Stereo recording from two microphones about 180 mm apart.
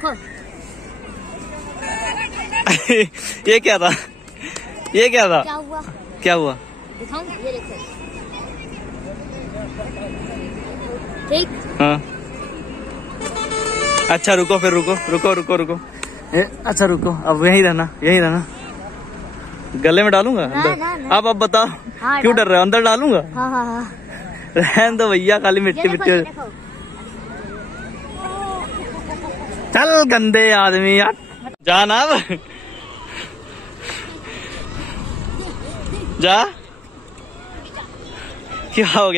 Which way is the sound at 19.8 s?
5° left (ahead or behind).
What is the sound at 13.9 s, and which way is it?
A man's voice, centre (ahead or behind).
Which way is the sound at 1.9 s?
55° right (ahead or behind).